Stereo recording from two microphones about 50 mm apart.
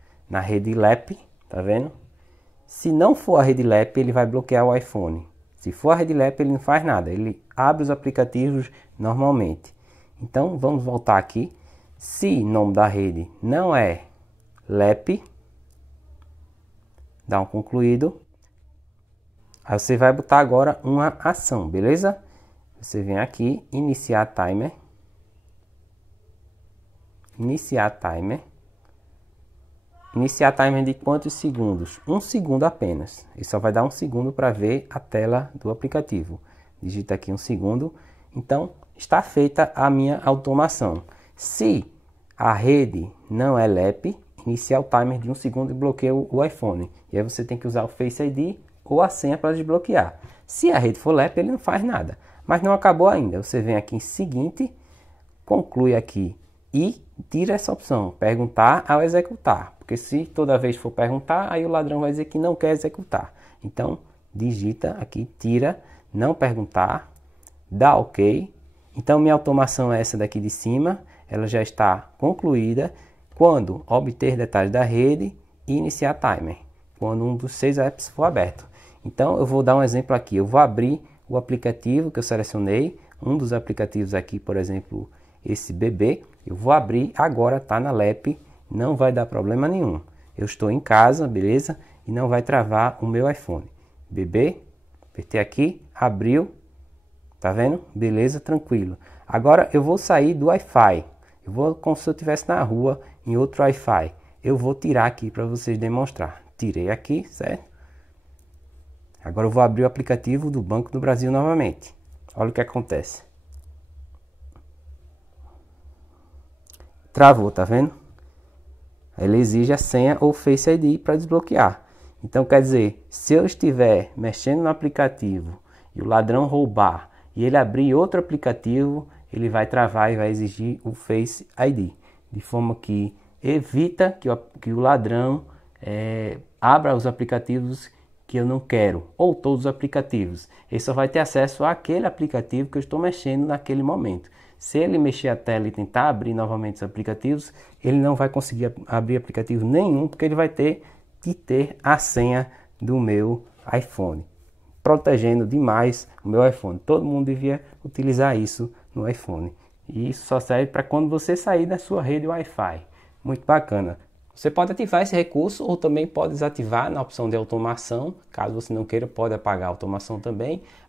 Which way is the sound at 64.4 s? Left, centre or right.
Right.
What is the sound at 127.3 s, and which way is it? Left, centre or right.
Speech, right.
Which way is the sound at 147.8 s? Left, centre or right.
Right.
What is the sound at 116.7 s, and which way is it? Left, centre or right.
Clicking, right.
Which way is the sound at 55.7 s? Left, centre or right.
Right.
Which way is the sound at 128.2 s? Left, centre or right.
Centre.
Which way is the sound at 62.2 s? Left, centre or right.
Right.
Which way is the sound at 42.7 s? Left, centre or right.
Right.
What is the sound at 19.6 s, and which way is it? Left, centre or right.
Speech, right.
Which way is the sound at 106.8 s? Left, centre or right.
Right.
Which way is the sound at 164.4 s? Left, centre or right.
Centre.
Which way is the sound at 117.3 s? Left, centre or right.
Right.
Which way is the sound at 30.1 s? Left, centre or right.
Right.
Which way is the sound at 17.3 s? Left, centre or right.
Right.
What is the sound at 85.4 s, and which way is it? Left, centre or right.
Speech, right.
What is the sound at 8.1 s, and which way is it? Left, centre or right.
Speech, right.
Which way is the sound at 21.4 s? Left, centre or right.
Right.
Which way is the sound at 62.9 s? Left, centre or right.
Right.